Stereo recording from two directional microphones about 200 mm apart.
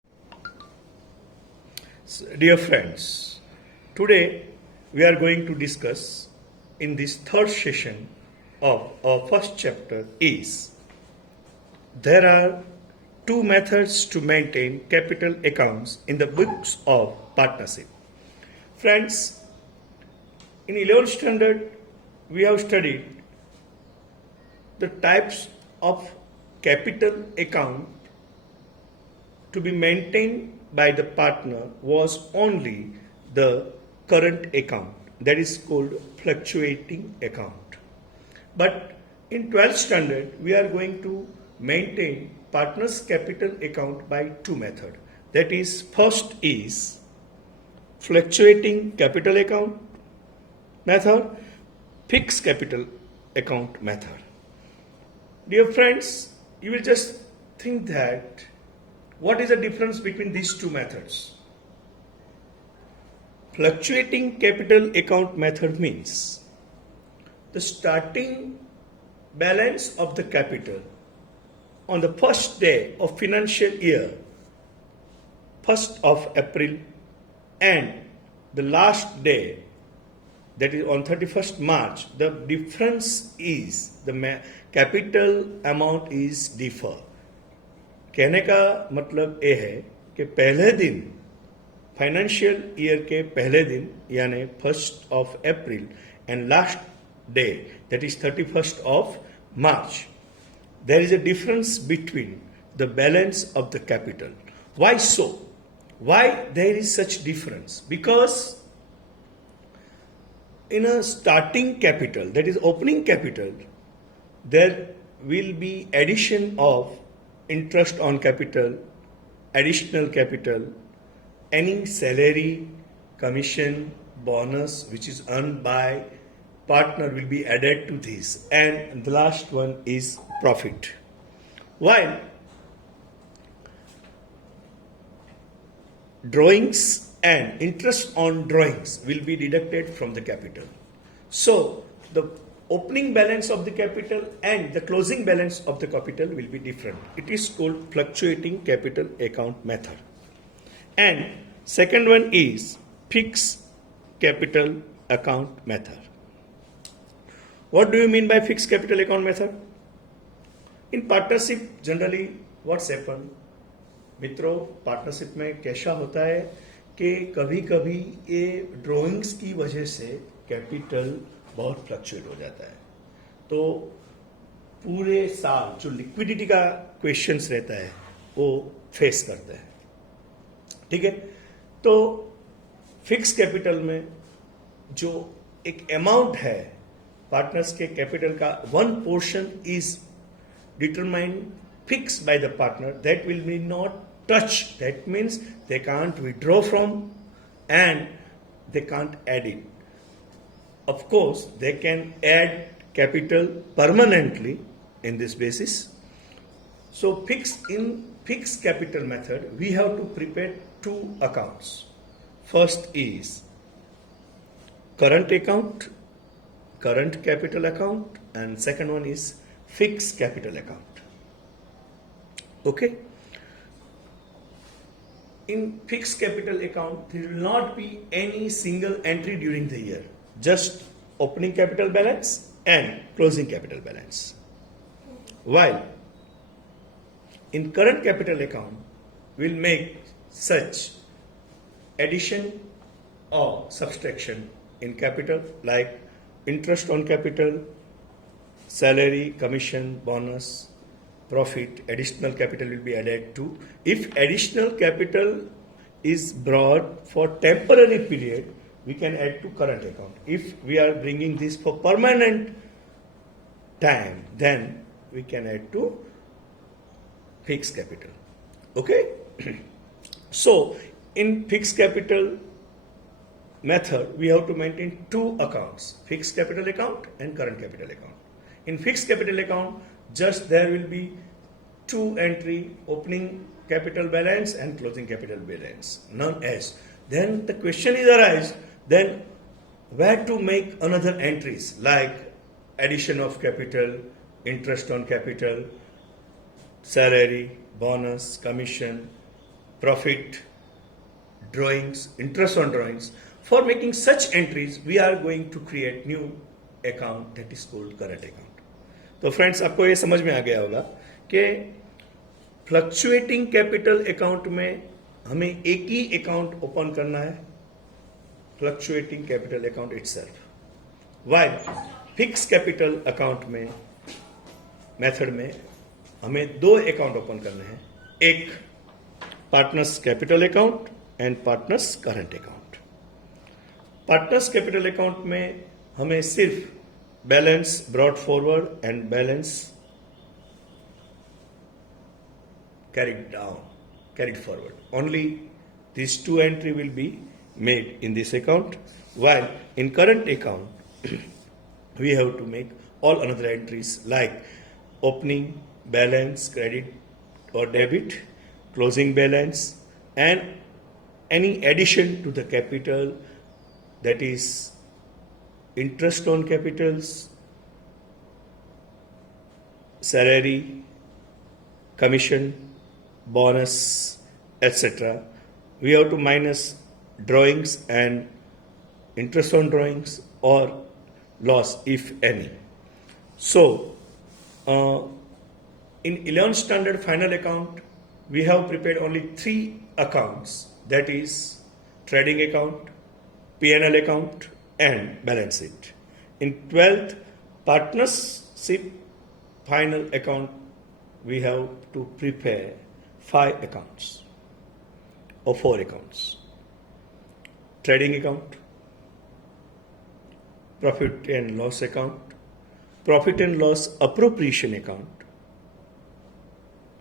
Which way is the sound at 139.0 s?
50° right (ahead or behind).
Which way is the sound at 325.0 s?
50° right (ahead or behind).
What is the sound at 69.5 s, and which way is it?
A man's voice, 55° right (ahead or behind).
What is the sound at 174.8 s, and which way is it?
A man's voice, 55° right (ahead or behind).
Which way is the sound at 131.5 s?
45° right (ahead or behind).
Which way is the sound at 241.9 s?
55° right (ahead or behind).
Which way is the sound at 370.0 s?
45° right (ahead or behind).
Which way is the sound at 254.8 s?
50° right (ahead or behind).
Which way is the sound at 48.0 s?
45° right (ahead or behind).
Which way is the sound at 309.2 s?
50° right (ahead or behind).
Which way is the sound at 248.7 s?
50° right (ahead or behind).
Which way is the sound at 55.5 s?
50° right (ahead or behind).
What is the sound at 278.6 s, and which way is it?
Speech, 55° right (ahead or behind).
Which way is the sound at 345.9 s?
45° right (ahead or behind).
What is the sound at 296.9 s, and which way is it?
Speech, 50° right (ahead or behind).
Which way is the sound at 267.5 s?
55° right (ahead or behind).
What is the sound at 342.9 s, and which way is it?
A man's voice, 50° right (ahead or behind).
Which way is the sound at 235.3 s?
55° right (ahead or behind).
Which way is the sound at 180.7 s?
55° right (ahead or behind).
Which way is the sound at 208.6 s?
55° right (ahead or behind).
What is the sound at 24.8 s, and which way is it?
A man's voice, 50° right (ahead or behind).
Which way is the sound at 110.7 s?
50° right (ahead or behind).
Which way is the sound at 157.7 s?
45° right (ahead or behind).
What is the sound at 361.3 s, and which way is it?
A man's voice, 50° right (ahead or behind).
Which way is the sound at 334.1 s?
50° right (ahead or behind).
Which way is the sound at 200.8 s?
45° right (ahead or behind).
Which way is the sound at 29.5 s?
50° right (ahead or behind).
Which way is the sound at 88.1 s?
50° right (ahead or behind).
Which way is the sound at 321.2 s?
50° right (ahead or behind).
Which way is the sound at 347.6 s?
55° right (ahead or behind).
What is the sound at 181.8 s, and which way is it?
A man's voice, 50° right (ahead or behind).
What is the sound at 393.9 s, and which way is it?
A man's voice, 50° right (ahead or behind).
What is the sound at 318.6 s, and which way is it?
A man's voice, 50° right (ahead or behind).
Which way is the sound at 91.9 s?
50° right (ahead or behind).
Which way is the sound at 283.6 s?
55° right (ahead or behind).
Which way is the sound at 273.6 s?
45° right (ahead or behind).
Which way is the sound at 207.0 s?
50° right (ahead or behind).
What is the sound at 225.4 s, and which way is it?
A man's voice, 55° right (ahead or behind).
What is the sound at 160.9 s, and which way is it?
Speech, 50° right (ahead or behind).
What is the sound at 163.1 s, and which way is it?
Speech, 55° right (ahead or behind).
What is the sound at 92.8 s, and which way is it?
A man's voice, 50° right (ahead or behind).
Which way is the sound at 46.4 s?
45° right (ahead or behind).